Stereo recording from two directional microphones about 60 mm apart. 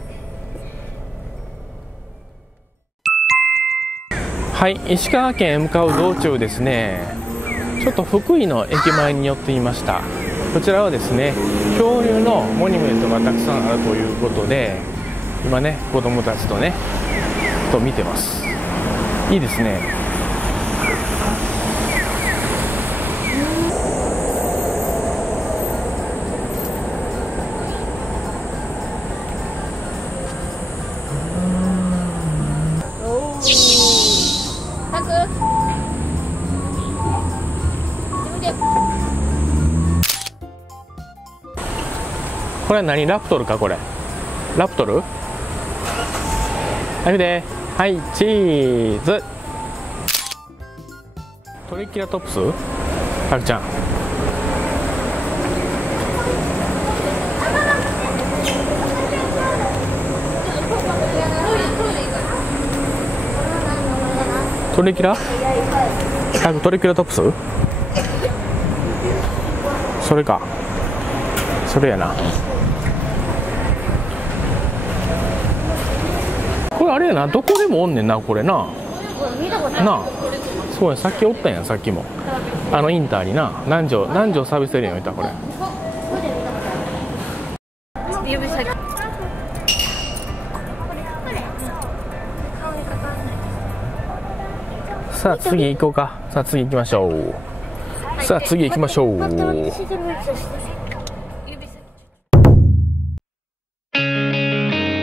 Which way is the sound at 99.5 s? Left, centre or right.
Centre.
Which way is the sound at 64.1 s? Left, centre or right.
Centre.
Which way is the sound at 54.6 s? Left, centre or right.
Centre.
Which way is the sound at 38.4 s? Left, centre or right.
Centre.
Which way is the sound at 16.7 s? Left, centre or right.
Right.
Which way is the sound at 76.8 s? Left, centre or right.
Right.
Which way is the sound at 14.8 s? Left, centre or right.
Right.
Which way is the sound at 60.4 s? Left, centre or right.
Left.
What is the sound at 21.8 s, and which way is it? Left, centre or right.
Waves, right.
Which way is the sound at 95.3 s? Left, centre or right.
Left.